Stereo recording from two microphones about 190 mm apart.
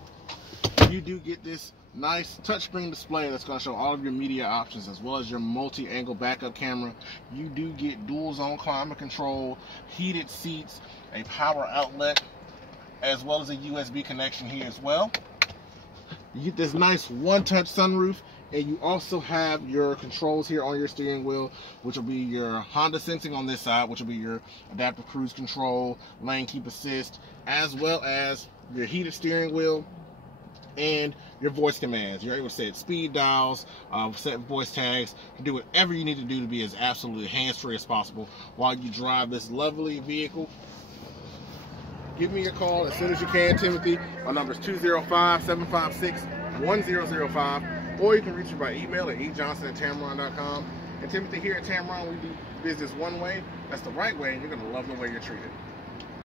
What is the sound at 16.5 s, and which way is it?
Speech, 35° left (ahead or behind).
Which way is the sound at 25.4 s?
25° left (ahead or behind).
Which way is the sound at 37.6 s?
35° left (ahead or behind).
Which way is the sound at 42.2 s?
50° left (ahead or behind).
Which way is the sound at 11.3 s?
15° left (ahead or behind).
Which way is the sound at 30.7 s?
35° left (ahead or behind).